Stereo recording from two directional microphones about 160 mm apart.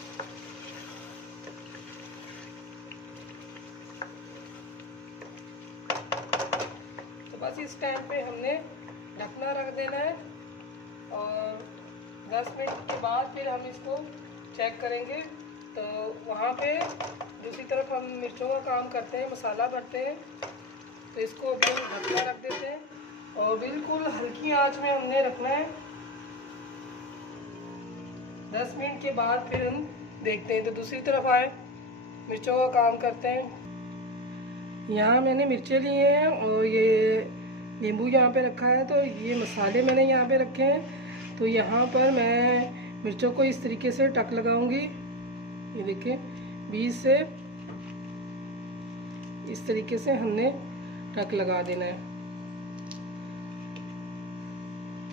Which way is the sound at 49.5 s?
90° right.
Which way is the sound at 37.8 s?
90° right.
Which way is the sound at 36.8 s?
90° right.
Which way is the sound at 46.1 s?
90° right.